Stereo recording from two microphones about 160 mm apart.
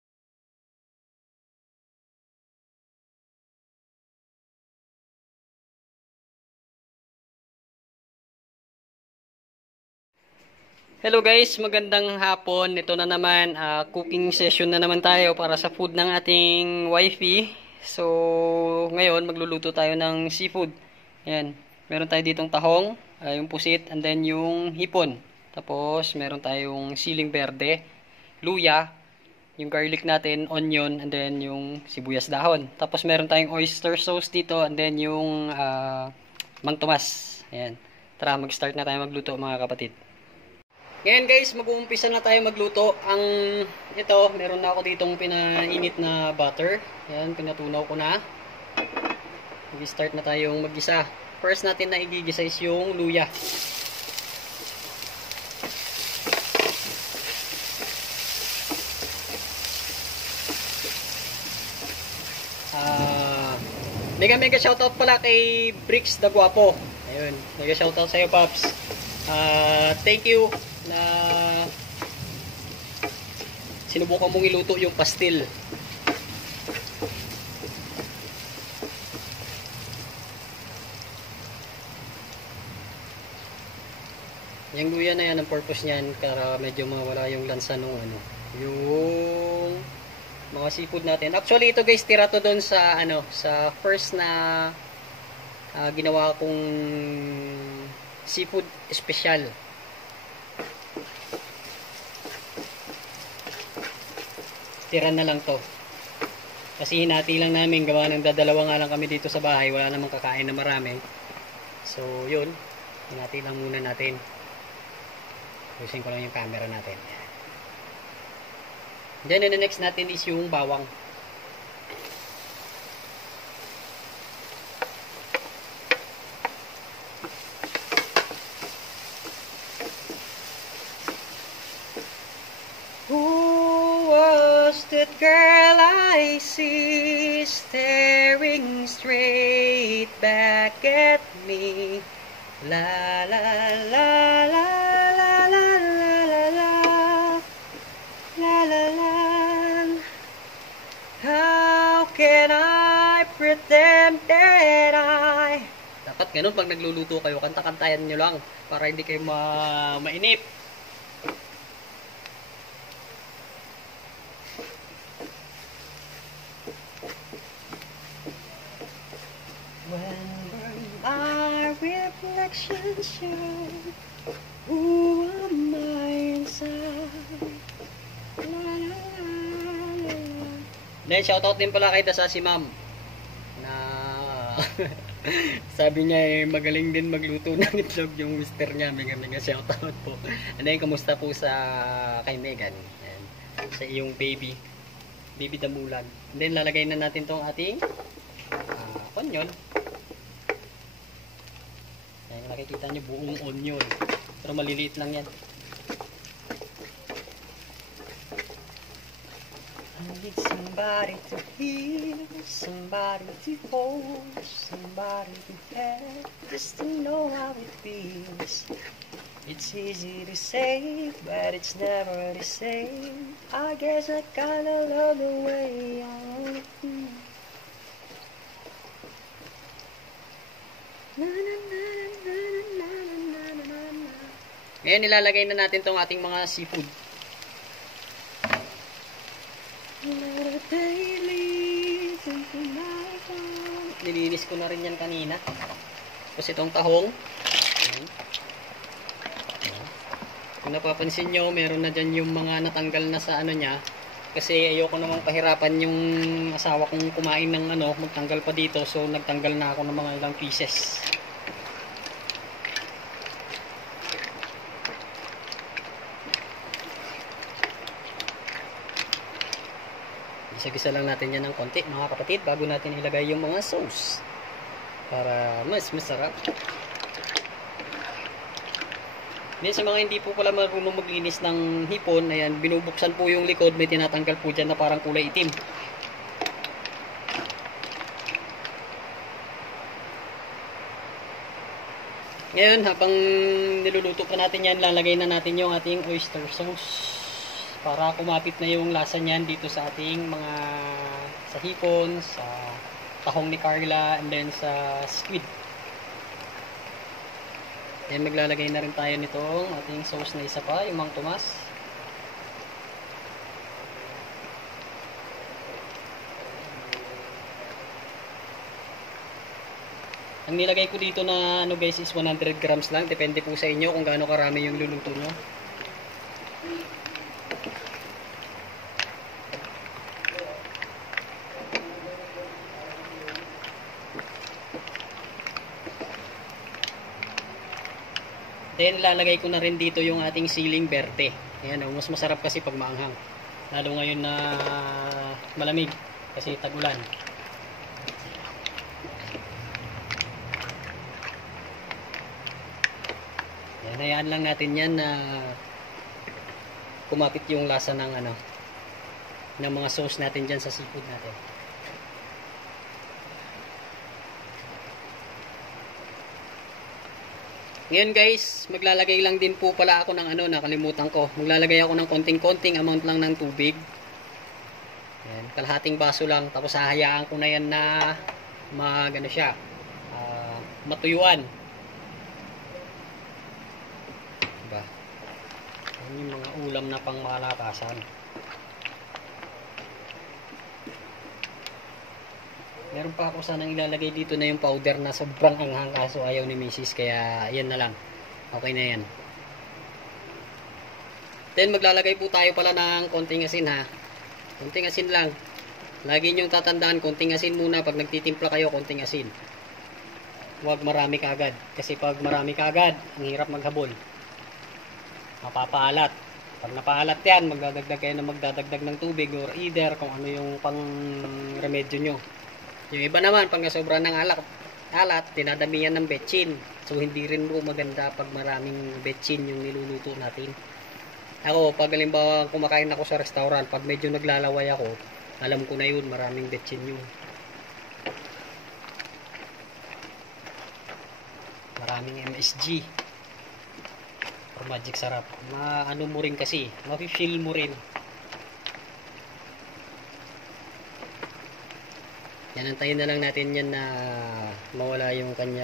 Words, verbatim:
Hello guys, magandang hapon. Ito na naman, uh, cooking session na naman tayo para sa food ng ating wifey. So, ngayon magluluto tayo ng seafood. Ayan, meron tayo ditong tahong, uh, yung pusit, and then yung hipon. Tapos, meron tayong siling berde, luya, yung garlic natin, onion, and then yung sibuyas dahon. Tapos, meron tayong oyster sauce dito, and then yung uh, Mang Tomas. Ayan, tara, mag-start na tayo magluto mga kapatid. Ngayon guys, mag-uumpisa na tayo magluto. Ang ito, meron na ako ditong pinainit na butter. Ayan, pinatunaw ko na. Mag-start na tayong mag-gisa. First natin na igigisa is yung luya. Uh, mega mega shoutout pala kay Bricks the Guapo. Ayun, mega shoutout sa'yo Paps. Uh, thank you na sinubukan mong iluto yung pastil. Yung luya na yan, ang purpose niyan para medyo mawala yung lansa nung ano, yung mga seafood natin. Actually ito guys, tira to doon sa ano, sa first na uh, ginawa kong seafood special. Tira na lang to. Kasi hinati lang namin, gawa ng dadalawa nga lang kami dito sa bahay, wala namang kakain na marami. So, yun. Hinati lang muna natin. Pusin ko lang yung camera natin. Then, the next natin is yung bawang. That girl I see staring straight back at me. La la la la la la la la la la la la. How can I pretend that I... Dapat ganun pag nagluluto kayo, kanta-kantayan nyo lang para hindi kayo ma mainip. Shine. Who am I inside? La, la, la, la. Then shoutout din pala kay Dasa si Ma'am na sabi niya eh, magaling din magluto ng itlog yung mister niya. Mega mega shoutout po. And then kamusta po sa kay Megan? Ayan, sa iyong baby baby damulan. And then lalagay na natin tong ating uh, onion. Ayan, nakikita nyo buong onion. Pero maliliit lang yan. I need somebody to heal, somebody to hold, somebody to have, just to know how it feels. It's easy to say, but it's never the same. I guess I kinda love the way I wanna feel. Ngayon, nilalagay na natin tong ating mga seafood. Nilinis ko na rin yan kanina. Tapos itong tahong. Kung napapansin nyo, meron na dyan yung mga natanggal na sa ano niya. Kasi ayoko namang pahirapan yung asawa kong kumain ng ano, magtanggal pa dito. So nagtanggal na ako ng mga ilang pieces. Gisa-gisa lang natin yan ng konti mga kapatid bago natin ilagay yung mga sauce para mas masarap. Then sa mga hindi po pala marunong maglinis ng hipon, ayan, binubuksan po yung likod, may tinatanggal po dyan na parang kulay itim. Ngayon, habang niluluto pa natin yan, lalagay na natin yung ating oyster sauce para kumapit na yung lasa niyan dito sa ating mga sa hipon, sa tahong ni Carla, and then sa squid. Then maglalagay na rin tayo nitong ating sauce na isa pa, yung Mang Tomas. Ang nilagay ko dito na ano guys is one hundred grams lang. Depende po sa inyo kung gaano karami yung luluto nyo. Then, lalagay ko na rin dito yung ating siling berde. Ayan, oh, mas masarap kasi pag maanghang. Lalo ngayon na malamig kasi tag-ulan. Ayan, hayaan lang natin yan na kumapit yung lasa ng ano, ng mga sauce natin dyan sa seafood natin. Ngayon guys, maglalagay lang din po pala ako ng ano, nakalimutan ko. Maglalagay ako ng konting-konting amount lang ng tubig. Ayan, kalahating baso lang. Tapos hahayaan ko na yan na mag, ano siya, uh, matuyuan. Diba? Yan yung mga ulam na pang malakasan. Meron pa ako sanang ilalagay dito na yung powder na sobrang anghang kaso ayaw ni Missus kaya yan na lang. Okay na yan. Then maglalagay po tayo pala ng konting asin ha. Konting asin lang. Lagi niyong tatandaan konting asin muna pag nagtitimpla kayo, konting asin. Huwag marami kaagad. Kasi pag marami kaagad, ang hirap maghabol. Mapapaalat. Pag napaalat yan, magdadagdag kayo na magdadagdag ng tubig or either kung ano yung pang remedyo nyo. Yung iba naman, pag nasobra ng alak, alat, tinadamihan ng betchin. So, hindi rin po maganda pag maraming betchin yung niluluto natin. Ako, pag halimbawa kumakain ako sa restaurant, pag medyo naglalaway ako, alam ko na yun, maraming betchin yun. Maraming M S G. Or magic sarap. Maano mo rin kasi, mafe-feel mo rin. Yan, antayin na lang natin yan na mawala yung kanya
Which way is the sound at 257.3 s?
50° left (ahead or behind).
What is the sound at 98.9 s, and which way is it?
Speech, 65° left (ahead or behind).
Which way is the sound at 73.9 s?
70° left (ahead or behind).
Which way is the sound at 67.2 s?
80° left.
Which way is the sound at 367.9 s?
75° left (ahead or behind).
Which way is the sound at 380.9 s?
60° left (ahead or behind).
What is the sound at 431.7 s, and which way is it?
Speech, 65° left (ahead or behind).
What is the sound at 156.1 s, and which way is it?
Speech, 80° left.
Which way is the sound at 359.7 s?
55° left (ahead or behind).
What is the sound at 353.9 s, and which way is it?
Speech, 50° left (ahead or behind).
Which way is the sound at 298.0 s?
35° left (ahead or behind).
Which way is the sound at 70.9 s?
65° left (ahead or behind).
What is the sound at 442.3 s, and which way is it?
Speech, 50° left (ahead or behind).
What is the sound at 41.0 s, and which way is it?
Speech, 70° left (ahead or behind).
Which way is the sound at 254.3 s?
75° left (ahead or behind).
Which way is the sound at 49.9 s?
65° left (ahead or behind).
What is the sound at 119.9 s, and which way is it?
Mantra, 60° left (ahead or behind).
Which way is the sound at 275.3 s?
75° left (ahead or behind).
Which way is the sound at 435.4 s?
80° left.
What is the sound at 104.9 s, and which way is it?
Speech, 55° left (ahead or behind).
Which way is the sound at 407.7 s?
85° left.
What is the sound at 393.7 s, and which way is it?
Speech, 80° left.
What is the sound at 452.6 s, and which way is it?
Speech, 75° left (ahead or behind).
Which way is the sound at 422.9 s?
80° left.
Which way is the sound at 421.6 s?
55° left (ahead or behind).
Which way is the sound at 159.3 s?
55° left (ahead or behind).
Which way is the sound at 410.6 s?
65° left (ahead or behind).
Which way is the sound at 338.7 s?
50° left (ahead or behind).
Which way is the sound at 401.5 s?
90° left.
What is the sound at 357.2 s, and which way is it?
Speech, 65° left (ahead or behind).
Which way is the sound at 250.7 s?
65° left (ahead or behind).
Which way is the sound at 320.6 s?
40° left (ahead or behind).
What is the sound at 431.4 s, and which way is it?
A man's voice, 65° left (ahead or behind).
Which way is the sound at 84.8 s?
65° left (ahead or behind).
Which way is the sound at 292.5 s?
75° left (ahead or behind).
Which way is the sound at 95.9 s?
65° left (ahead or behind).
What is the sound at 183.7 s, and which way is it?
Speech, 65° left (ahead or behind).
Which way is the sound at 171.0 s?
45° left (ahead or behind).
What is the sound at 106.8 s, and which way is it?
Speech, 55° left (ahead or behind).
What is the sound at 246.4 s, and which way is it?
Speech, 75° left (ahead or behind).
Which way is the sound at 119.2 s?
70° left (ahead or behind).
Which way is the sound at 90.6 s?
65° left (ahead or behind).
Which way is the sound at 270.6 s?
80° left.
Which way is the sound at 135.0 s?
60° left (ahead or behind).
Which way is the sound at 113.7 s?
60° left (ahead or behind).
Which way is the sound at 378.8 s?
85° left.